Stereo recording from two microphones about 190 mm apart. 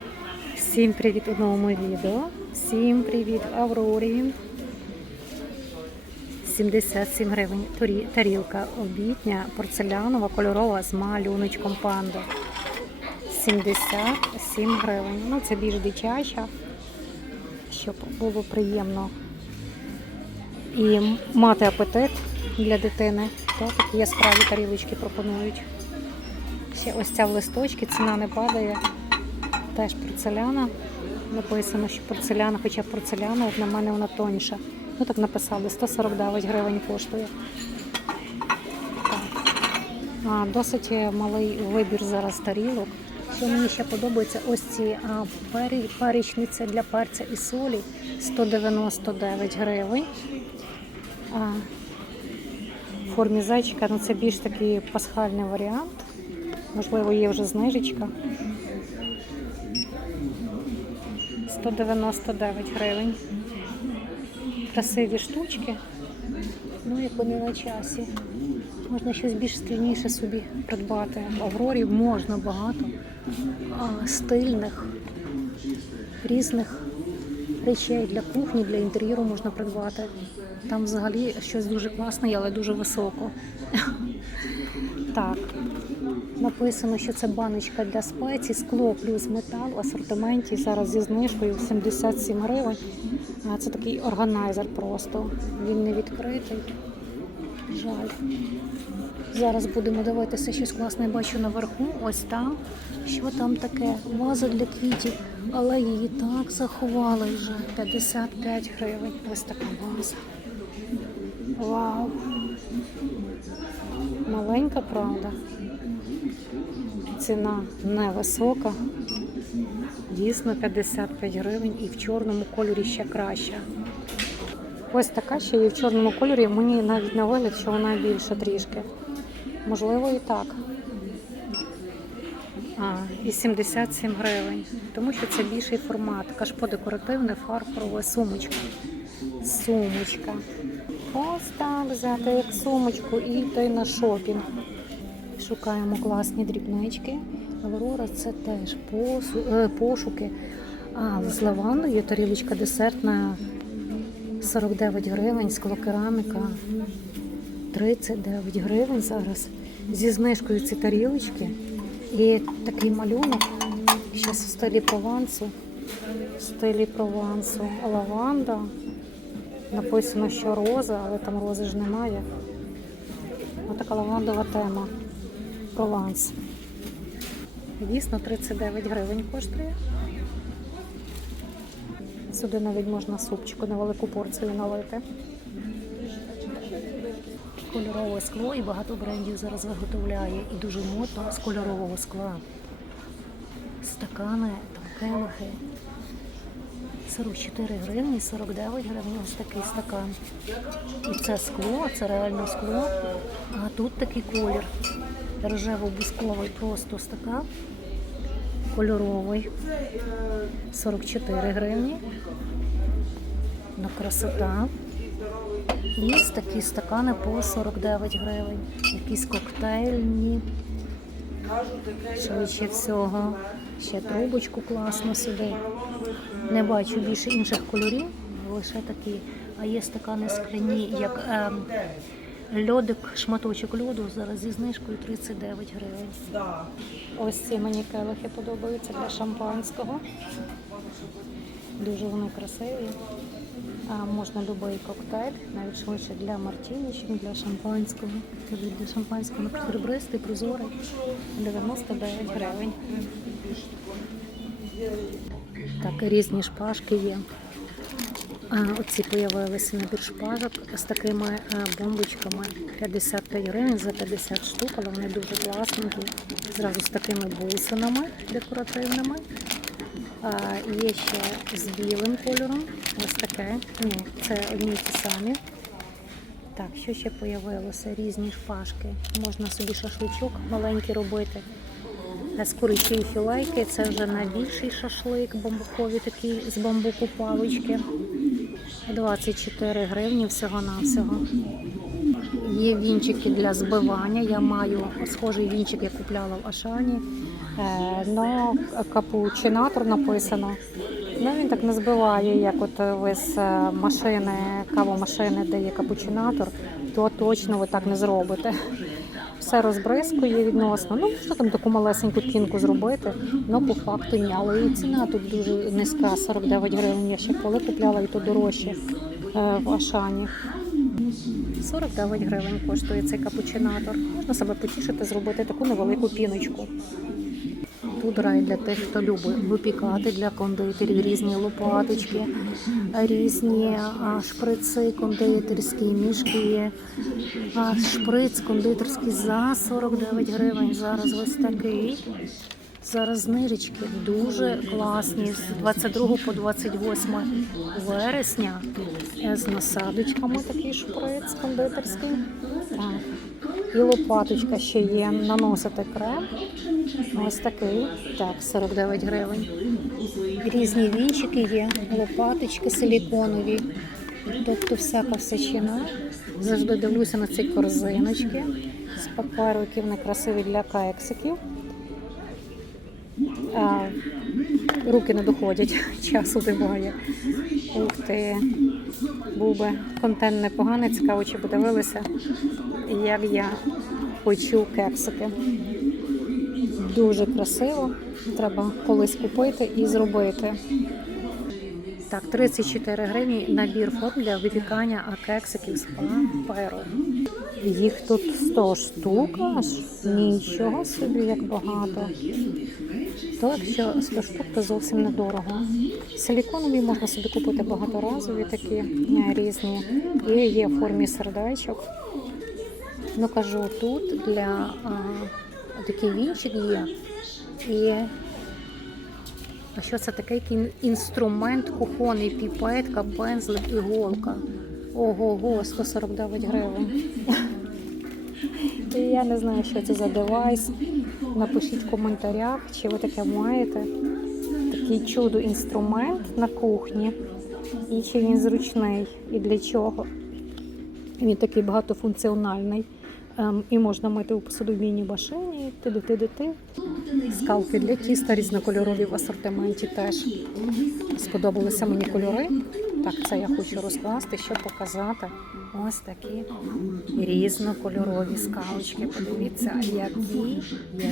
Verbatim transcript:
Всім привіт у новому відео. Всім привіт в Аврорі. сімдесят сім гривень тарілка обідня, порцелянова, кольорова з малюночком панди. сімдесят сім гривень. Ну, це більш дитяча, щоб було приємно і мати апетит для дитини. То такі яскраві тарілочки пропонують. Ще ось ця в листочки, ціна не падає. Теж порцеляна. Написано, що порцеляна, хоча порцеляна, як на мене, вона тоньша. Ну так написали, сто сорок дев'ять гривень коштує. Так. А, досить малий вибір зараз тарілок. Що мені ще подобається, ось ці а, пері, перечниці для перця і солі, сто дев'яносто дев'ять гривень. А, в формі зайчика, ну це більш такий пасхальний варіант. Можливо, є вже знижечка. сто дев'яносто дев'ять гривень. Красиві штучки. Ну, як вони на часі. Можна щось більш стильніше собі придбати. В Аврорі можна багато а, стильних, різних речей для кухні, для інтер'єру можна придбати. Там взагалі щось дуже класне, але дуже високо. Так. Написано, що це баночка для спецій, скло плюс метал в асортименті. Зараз зі знижкою сімдесят сім гривень. Це такий органайзер просто. Він не відкритий. Жаль. Зараз будемо дивитися щось класне. Я бачу наверху. Ось там. Що там таке? Ваза для квітів. Але її так заховали вже. п'ятдесят п'ять гривень. Ось така ваза. Вау. Маленька, правда. Ціна невисока, дійсно п'ятдесят п'ять гривень і в чорному кольорі ще краще. Ось така ще є в чорному кольорі, мені навіть на вигляд, що вона більша трішки. Можливо і так. А, і сімдесят сім гривень, тому що це більший формат. Кашпо декоративне, фарфорове, сумочка. Сумочка. Ось так взяти як сумочку і йти на шопінг. Шукаємо класні дрібнички. Аврора – це теж пошуки. А, з лавандою тарілочка десертна сорок дев'ять гривень, склокераміка тридцять дев'ять гривень зараз. Зі знижкою ці тарілочки. І такий малюнок, ще в стилі Провансу. В стилі Провансу лаванда. Написано, що роза, але там рози ж немає. Ось така лавандова тема. Прованс. Дійсно, тридцять дев'ять гривень коштує. Сюди навіть можна супчику на велику порцію налити. Кольорове скло, і багато брендів зараз виготовляє. І дуже модно з кольорового скла. Стакани, там келихи. сорок чотири гривні, сорок дев'ять гривень, ось такий стакан. І це скло, це реально скло. А тут такий колір. Рожево-бусковий просто стакан. Кольоровий. сорок чотири гривні. Ну, красота. І такі стакани по сорок дев'ять гривень. Якісь коктейльні. Швидше всього. Ще трубочку класно сюди. Не бачу більше інших кольорів, лише такі. А є стакани скляні, як е, льодик, шматочок льоду, зараз зі знижкою тридцять дев'ять гривень. Ось ці мені келихи подобаються для шампанського. Дуже вони красиві. А можна будь-який коктейль, навіть швидше для мартіні, ніж для шампанського. Для шампанського, наприклад, ребристий, прозорий, дев'яносто дев'ять гривень. Так, різні шпажки є. А, оці з'явилися набір шпажок з такими бомбочками. п'ятдесят п'ять гривень за п'ятдесят штук, але вони дуже класні. Зразу з такими бусинами декоративними. А, є ще з білим кольором. Ось таке. Ні, це одні ті самі. Так, що ще з'явилося? Різні шпажки. Можна собі шашличок маленький робити. З курячі і філейки. Це вже найбільший шашлик, бамбукові такі з бамбуку палички. двадцять чотири гривні всього-навсього. Є вінчики для збивання. Я маю схожий вінчик, я купляла в Ашані. Но капучинатор написано. Ну, він так не збиває, як от ви з машини, кавомашини, де є капучинатор, то точно ви так не зробите. Все розбризкує відносно. Ну, що там таку малесеньку тінку зробити, ну, по факту ні. Але і ціна тут дуже низька, сорок дев'ять гривень. Я ще коли купляла, і то дорожче в Ашані. сорок дев'ять гривень коштує цей капучинатор. Можна себе потішити, зробити таку невелику піночку. Пудра для тих, хто любить випікати, для кондитерів, різні лопаточки, різні шприци кондитерські, мішки, шприц кондитерський за сорок дев'ять гривень. Зараз ось такий. Зараз знижечки дуже класні, з двадцять другого по двадцять восьме вересня, з насадочками такий шприц кондитерський. Так. І лопаточка ще є, наносити крем. Ось такий, так, сорок дев'ять гривень. Різні вінчики є, лопаточки силіконові, тобто всяка всячина. Завжди дивлюся на ці корзиночки з паперу, які вони красиві для кексиків. А, руки не доходять, часу немає. Ух ти, був би контент непоганий, цікаво, чи подивилися, як я печу кексики. Дуже красиво, треба колись купити і зробити. Так, тридцять чотири гривні набір форм для випікання кексиків з паперу. Їх тут сто штук аж, нічого собі, як багато. То якщо сто штук, то зовсім недорого. Силіконові можна собі купити багаторазові такі різні. І є в формі сердечок. Ну, кажу, тут для а, такий вінчик є. І а що це такий інструмент, кухонний, піпетка, пензлик, іголка. Ого-го, сто сорок дев'ять гривень. І я не знаю, що це за девайс. Напишіть в коментарях, чи ви таке маєте. Такий чудо-інструмент на кухні. І чи він зручний, і для чого. Він такий багатофункціональний. Ем, і можна мити у посудомийній машині, ти-ти-ти-ти. Скалки для тіста різнокольорові в асортименті теж. Сподобалися мені кольори. Так, це я хочу розкласти, щоб показати. Ось такі різнокольорові скалочки. Подивіться, які,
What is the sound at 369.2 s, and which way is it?
Speech, 15° left (ahead or behind).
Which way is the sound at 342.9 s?
15° left (ahead or behind).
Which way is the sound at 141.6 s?
10° left (ahead or behind).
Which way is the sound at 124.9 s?
15° left (ahead or behind).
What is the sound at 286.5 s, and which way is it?
A woman's voice, 5° left (ahead or behind).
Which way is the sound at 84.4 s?
20° left (ahead or behind).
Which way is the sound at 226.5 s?
15° left (ahead or behind).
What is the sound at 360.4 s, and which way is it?
A woman's voice, 35° left (ahead or behind).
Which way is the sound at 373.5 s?
15° left (ahead or behind).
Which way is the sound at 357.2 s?
15° left (ahead or behind).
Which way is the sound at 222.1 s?
15° left (ahead or behind).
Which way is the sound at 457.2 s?
5° left (ahead or behind).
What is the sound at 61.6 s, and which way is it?
A woman's voice, 5° left (ahead or behind).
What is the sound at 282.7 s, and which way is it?
Speech, 30° left (ahead or behind).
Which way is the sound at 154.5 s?
15° left (ahead or behind).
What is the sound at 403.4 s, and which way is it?
A woman's voice, 20° left (ahead or behind).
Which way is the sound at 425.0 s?
20° left (ahead or behind).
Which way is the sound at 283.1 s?
15° left (ahead or behind).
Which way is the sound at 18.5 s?
10° left (ahead or behind).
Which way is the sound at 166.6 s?
10° left (ahead or behind).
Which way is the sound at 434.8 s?
10° left (ahead or behind).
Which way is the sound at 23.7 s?
15° left (ahead or behind).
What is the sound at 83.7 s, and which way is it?
Chuckle, 10° left (ahead or behind).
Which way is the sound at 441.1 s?
15° left (ahead or behind).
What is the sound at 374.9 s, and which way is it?
Speech, 20° left (ahead or behind).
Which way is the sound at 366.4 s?
20° left (ahead or behind).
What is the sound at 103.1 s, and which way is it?
A woman's voice, 15° left (ahead or behind).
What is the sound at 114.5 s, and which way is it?
A woman's voice, 10° left (ahead or behind).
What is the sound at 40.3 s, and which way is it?
A woman's voice, 15° left (ahead or behind).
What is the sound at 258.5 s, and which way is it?
Speech, 20° left (ahead or behind).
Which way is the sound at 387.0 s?
15° left (ahead or behind).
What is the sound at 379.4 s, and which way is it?
Speech, 10° left (ahead or behind).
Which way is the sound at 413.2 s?
15° left (ahead or behind).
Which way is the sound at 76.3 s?
15° left (ahead or behind).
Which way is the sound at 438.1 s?
10° left (ahead or behind).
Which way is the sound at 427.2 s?
15° left (ahead or behind).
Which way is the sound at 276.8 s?
10° left (ahead or behind).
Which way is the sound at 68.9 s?
10° left (ahead or behind).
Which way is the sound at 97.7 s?
15° left (ahead or behind).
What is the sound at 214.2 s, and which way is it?
A woman's voice, 10° left (ahead or behind).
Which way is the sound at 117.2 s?
15° left (ahead or behind).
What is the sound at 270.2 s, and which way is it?
Speech, 15° left (ahead or behind).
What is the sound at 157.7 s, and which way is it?
A woman's voice, 15° left (ahead or behind).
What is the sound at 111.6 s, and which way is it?
Speech, 5° left (ahead or behind).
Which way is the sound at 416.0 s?
20° left (ahead or behind).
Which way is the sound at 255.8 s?
20° left (ahead or behind).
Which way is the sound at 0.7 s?
10° left (ahead or behind).